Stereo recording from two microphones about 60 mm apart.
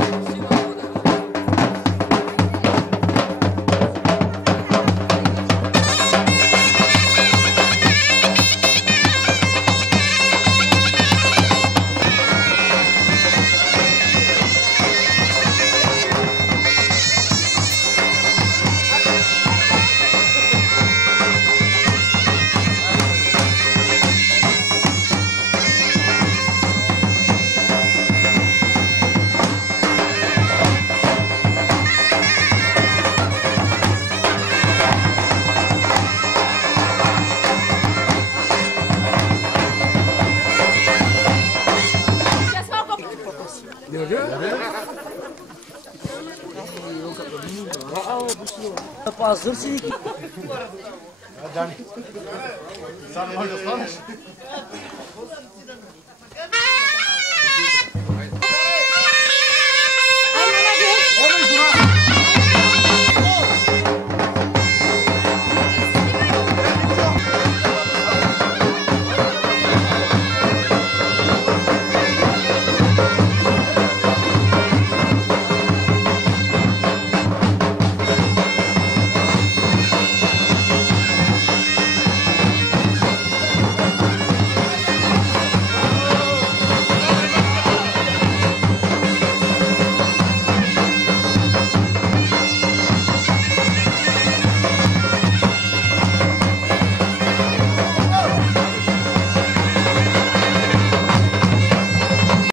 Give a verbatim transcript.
Hazır sidik. Sen böyle konuş.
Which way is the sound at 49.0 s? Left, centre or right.
Left.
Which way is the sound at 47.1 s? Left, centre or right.
Left.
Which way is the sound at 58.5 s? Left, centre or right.
Right.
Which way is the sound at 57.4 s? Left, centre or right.
Right.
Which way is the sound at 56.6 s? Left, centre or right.
Right.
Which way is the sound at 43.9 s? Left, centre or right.
Left.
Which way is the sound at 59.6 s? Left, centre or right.
Right.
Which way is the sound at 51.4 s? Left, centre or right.
Centre.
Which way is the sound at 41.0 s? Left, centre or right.
Right.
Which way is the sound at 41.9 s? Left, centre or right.
Right.